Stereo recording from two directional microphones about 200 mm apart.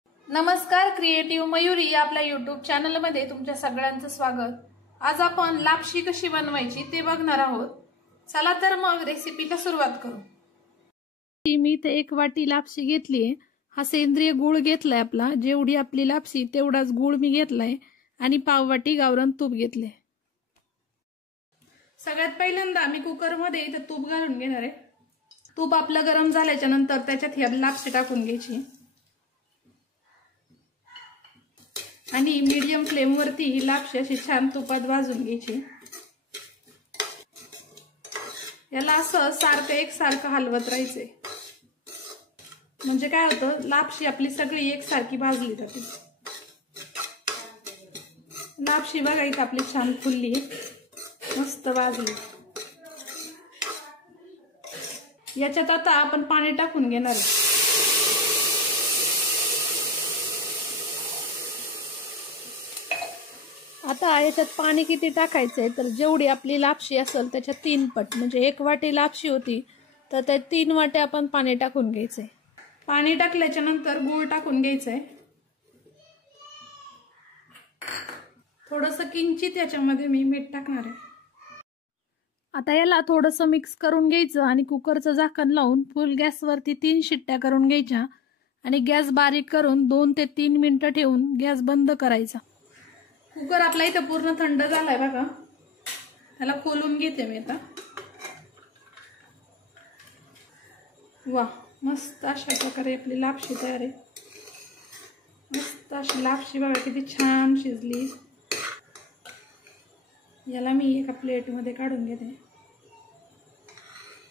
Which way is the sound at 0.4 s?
5° left (ahead or behind).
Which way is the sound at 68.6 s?
30° left (ahead or behind).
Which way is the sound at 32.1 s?
40° left (ahead or behind).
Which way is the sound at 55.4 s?
30° left (ahead or behind).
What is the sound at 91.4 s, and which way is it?
A woman's voice, 55° left (ahead or behind).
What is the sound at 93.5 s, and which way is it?
Speech, 45° left (ahead or behind).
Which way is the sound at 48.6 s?
35° left (ahead or behind).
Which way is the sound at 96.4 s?
45° left (ahead or behind).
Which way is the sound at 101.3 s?
40° left (ahead or behind).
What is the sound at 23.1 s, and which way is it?
A woman's voice, 40° left (ahead or behind).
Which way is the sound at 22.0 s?
45° left (ahead or behind).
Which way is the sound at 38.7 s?
40° left (ahead or behind).